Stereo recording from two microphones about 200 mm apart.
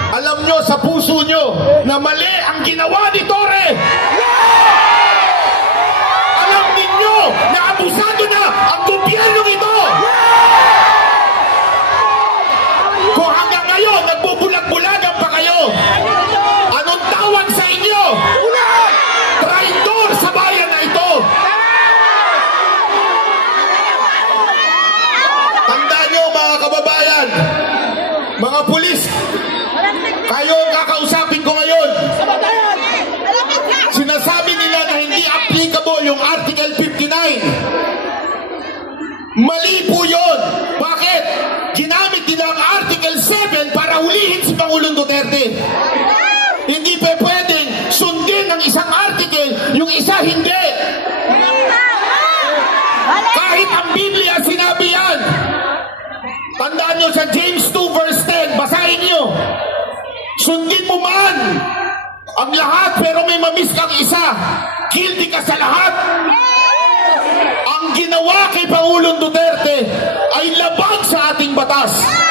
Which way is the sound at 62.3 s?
25° left (ahead or behind).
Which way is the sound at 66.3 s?
60° right (ahead or behind).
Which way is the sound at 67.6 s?
25° left (ahead or behind).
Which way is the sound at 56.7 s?
25° left (ahead or behind).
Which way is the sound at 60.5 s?
25° left (ahead or behind).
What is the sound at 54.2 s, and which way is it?
Music, 25° left (ahead or behind).